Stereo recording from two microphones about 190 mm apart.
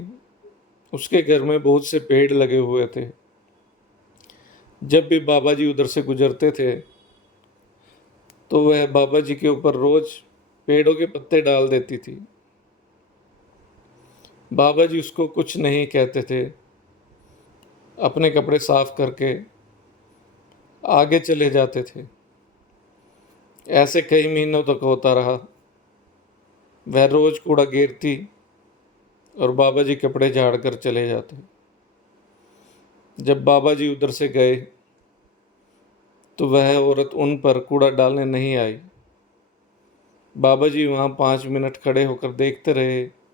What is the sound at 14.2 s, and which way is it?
A man's voice, 45° left (ahead or behind).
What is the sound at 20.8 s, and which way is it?
A man's voice, 45° left (ahead or behind).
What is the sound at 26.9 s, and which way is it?
Speech, 45° left (ahead or behind).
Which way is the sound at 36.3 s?
45° left (ahead or behind).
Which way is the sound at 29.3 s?
45° left (ahead or behind).